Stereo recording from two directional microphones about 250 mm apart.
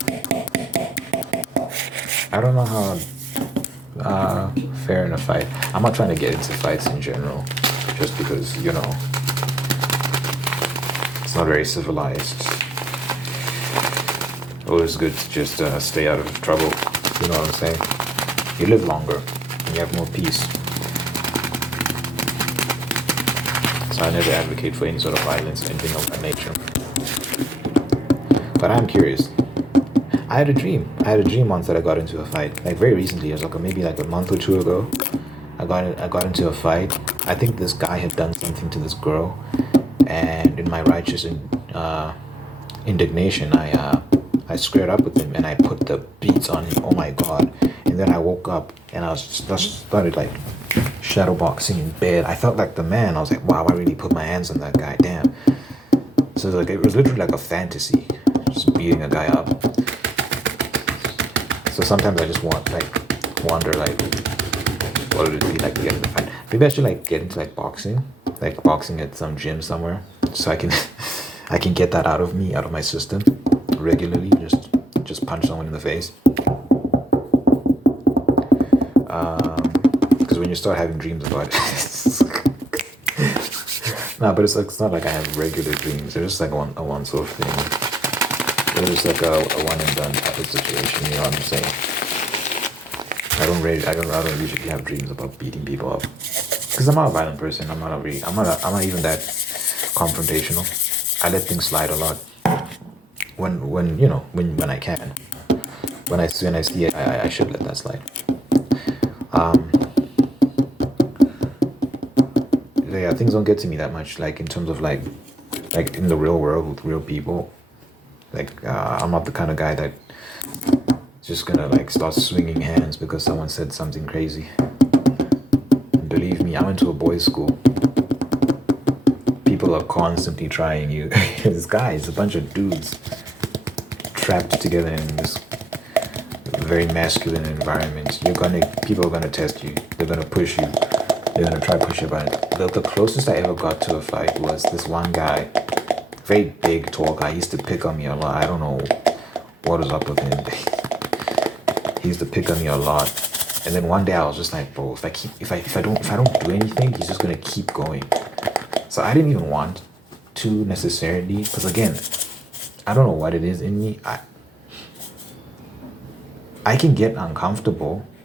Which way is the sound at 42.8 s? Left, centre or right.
Centre.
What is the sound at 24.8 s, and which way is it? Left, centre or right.
Speech, centre.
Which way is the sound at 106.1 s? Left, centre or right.
Centre.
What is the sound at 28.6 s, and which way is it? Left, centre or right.
Speech, centre.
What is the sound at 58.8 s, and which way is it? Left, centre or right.
Speech, centre.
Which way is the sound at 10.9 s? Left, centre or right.
Centre.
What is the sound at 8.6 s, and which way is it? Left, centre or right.
Typewriter, centre.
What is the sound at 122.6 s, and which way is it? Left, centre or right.
Speech, centre.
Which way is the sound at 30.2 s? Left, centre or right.
Centre.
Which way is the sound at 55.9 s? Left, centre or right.
Centre.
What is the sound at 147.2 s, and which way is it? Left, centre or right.
Speech, centre.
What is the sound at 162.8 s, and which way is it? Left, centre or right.
Speech, centre.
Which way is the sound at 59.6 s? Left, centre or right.
Right.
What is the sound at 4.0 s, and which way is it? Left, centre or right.
Speech, centre.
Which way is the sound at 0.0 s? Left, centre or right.
Right.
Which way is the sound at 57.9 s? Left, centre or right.
Left.